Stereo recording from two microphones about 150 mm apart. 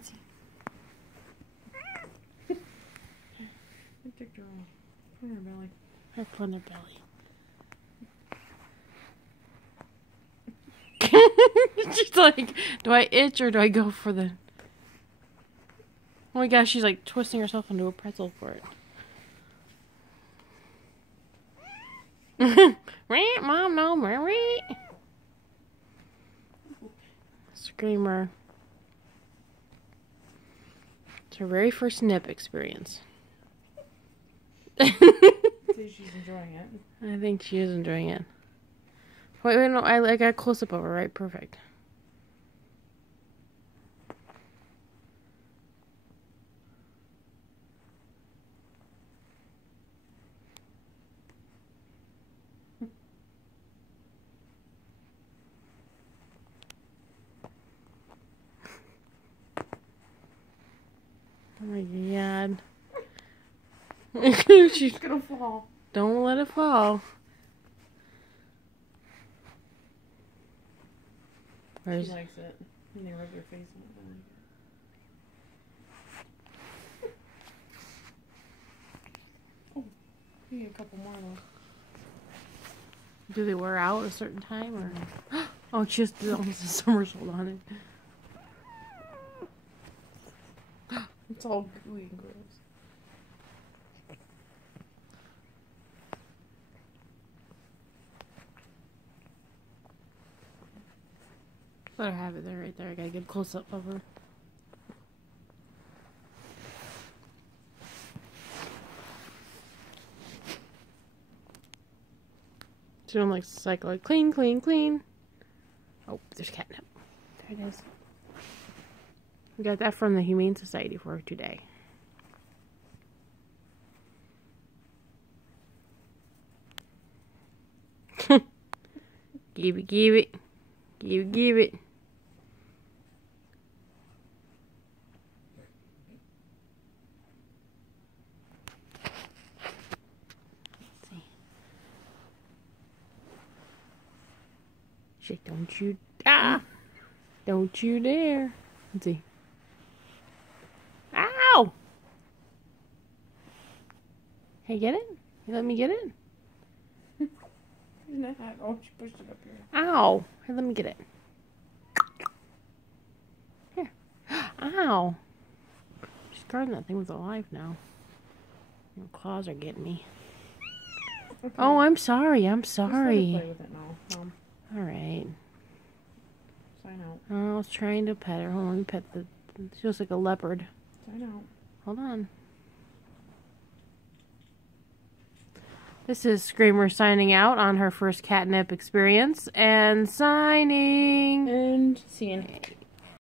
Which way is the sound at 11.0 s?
35° right (ahead or behind).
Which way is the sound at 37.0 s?
30° right (ahead or behind).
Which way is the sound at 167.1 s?
15° right (ahead or behind).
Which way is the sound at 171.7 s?
20° right (ahead or behind).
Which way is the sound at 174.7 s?
15° right (ahead or behind).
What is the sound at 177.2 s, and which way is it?
Speech, 10° right (ahead or behind).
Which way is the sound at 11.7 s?
35° right (ahead or behind).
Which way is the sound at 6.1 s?
45° right (ahead or behind).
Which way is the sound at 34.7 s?
30° right (ahead or behind).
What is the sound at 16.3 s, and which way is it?
Speech, 40° right (ahead or behind).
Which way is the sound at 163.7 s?
20° right (ahead or behind).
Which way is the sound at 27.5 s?
30° right (ahead or behind).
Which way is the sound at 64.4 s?
30° right (ahead or behind).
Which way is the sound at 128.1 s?
20° right (ahead or behind).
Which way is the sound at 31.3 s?
30° right (ahead or behind).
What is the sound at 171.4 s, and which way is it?
Speech, 35° left (ahead or behind).